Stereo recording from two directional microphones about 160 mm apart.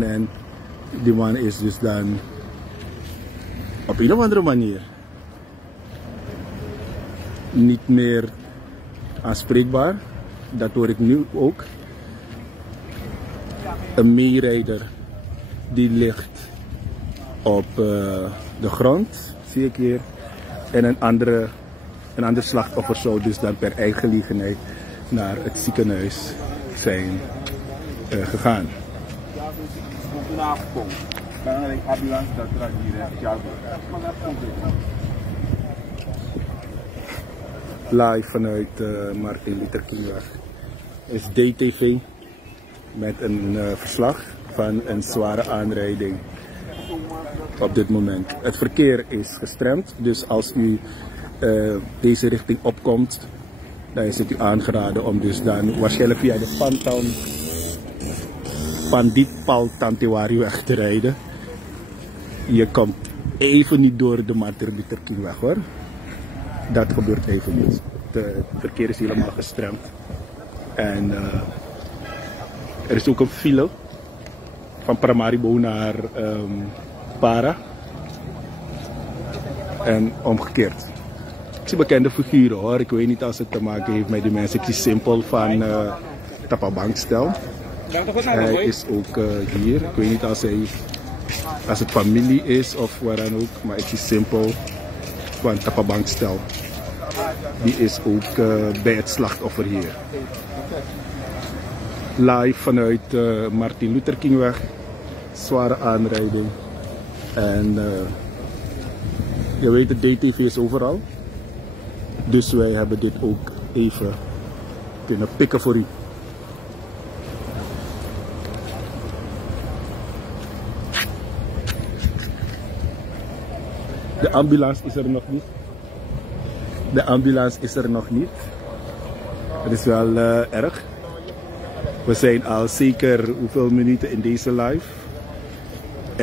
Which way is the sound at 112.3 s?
35° right (ahead or behind).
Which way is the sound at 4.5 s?
35° right (ahead or behind).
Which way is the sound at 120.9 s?
10° left (ahead or behind).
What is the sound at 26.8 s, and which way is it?
Speech, 10° left (ahead or behind).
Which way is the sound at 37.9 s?
15° right (ahead or behind).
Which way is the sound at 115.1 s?
25° right (ahead or behind).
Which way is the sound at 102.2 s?
5° right (ahead or behind).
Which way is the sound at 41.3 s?
35° right (ahead or behind).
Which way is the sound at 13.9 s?
35° right (ahead or behind).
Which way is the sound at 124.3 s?
35° right (ahead or behind).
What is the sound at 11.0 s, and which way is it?
Speech, 30° right (ahead or behind).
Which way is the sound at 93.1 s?
50° left (ahead or behind).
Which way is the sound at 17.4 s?
45° right (ahead or behind).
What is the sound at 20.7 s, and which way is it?
A man's voice, 10° left (ahead or behind).